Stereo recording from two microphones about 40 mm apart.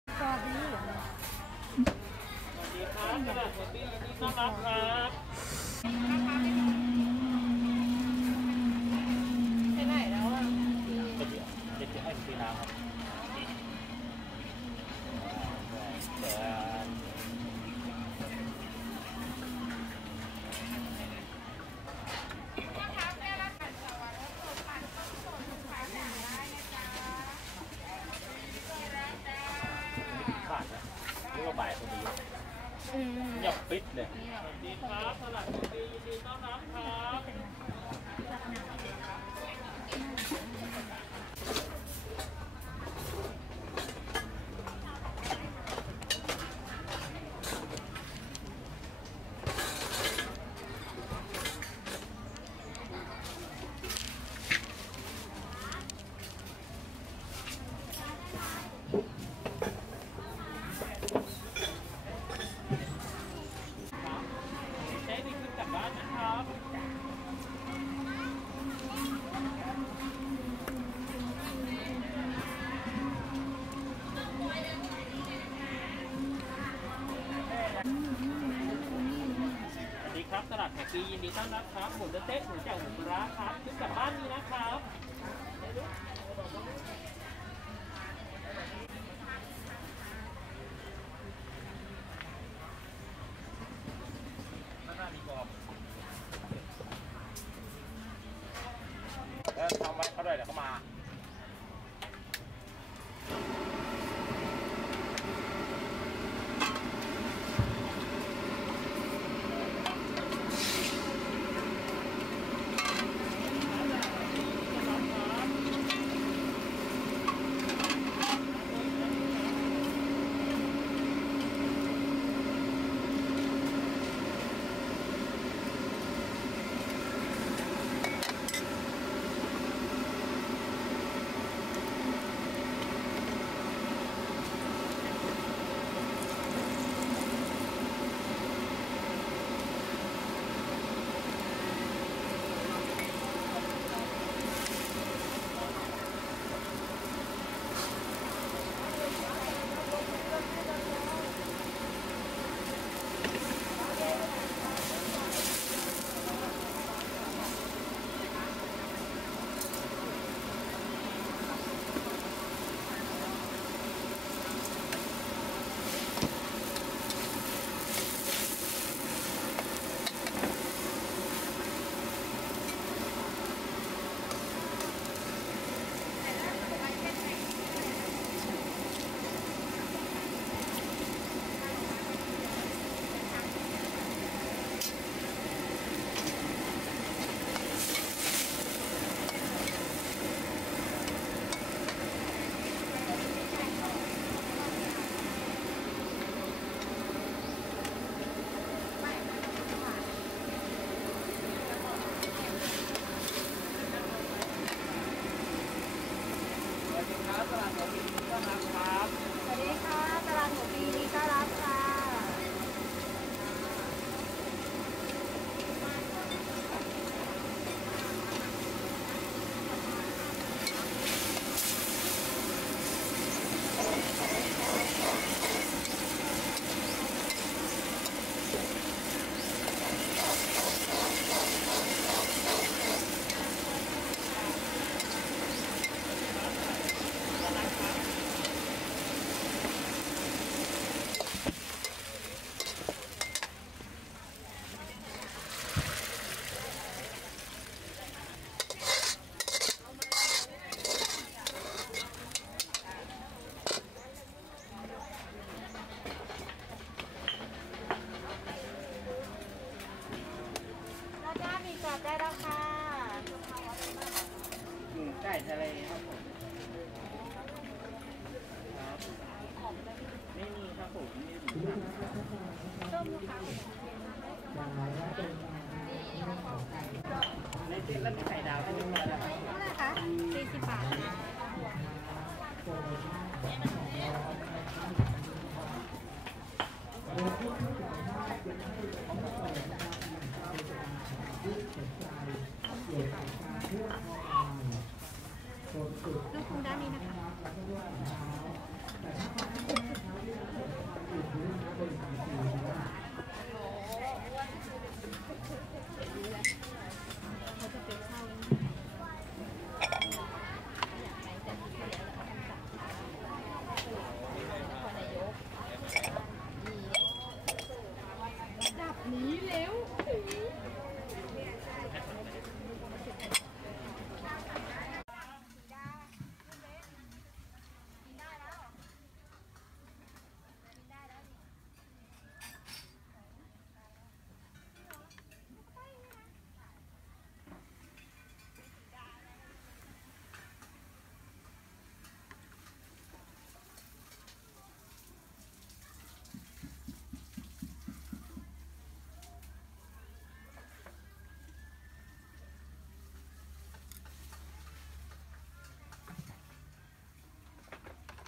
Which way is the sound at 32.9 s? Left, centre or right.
Centre.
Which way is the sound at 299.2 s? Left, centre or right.
Centre.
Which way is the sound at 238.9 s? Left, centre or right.
Centre.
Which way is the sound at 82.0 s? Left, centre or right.
Centre.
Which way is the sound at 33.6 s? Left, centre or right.
Centre.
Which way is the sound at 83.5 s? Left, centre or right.
Centre.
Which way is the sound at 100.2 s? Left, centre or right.
Centre.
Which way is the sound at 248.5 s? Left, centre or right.
Centre.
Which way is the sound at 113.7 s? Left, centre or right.
Centre.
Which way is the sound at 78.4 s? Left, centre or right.
Centre.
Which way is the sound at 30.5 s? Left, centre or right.
Centre.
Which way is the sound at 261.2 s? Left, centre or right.
Centre.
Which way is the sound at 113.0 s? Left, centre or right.
Centre.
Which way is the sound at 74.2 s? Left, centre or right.
Centre.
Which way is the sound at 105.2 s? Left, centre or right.
Centre.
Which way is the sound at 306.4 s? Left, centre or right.
Centre.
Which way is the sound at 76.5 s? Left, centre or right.
Centre.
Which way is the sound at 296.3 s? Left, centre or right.
Centre.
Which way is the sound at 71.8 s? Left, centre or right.
Centre.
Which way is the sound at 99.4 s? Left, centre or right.
Centre.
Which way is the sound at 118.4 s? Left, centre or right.
Centre.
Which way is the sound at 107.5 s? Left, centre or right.
Centre.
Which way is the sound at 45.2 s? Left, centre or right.
Centre.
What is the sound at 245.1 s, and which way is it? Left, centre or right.
Water, centre.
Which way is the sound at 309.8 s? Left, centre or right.
Centre.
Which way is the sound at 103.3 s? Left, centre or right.
Centre.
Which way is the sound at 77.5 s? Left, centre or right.
Centre.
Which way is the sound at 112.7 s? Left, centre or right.
Centre.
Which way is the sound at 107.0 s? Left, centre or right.
Centre.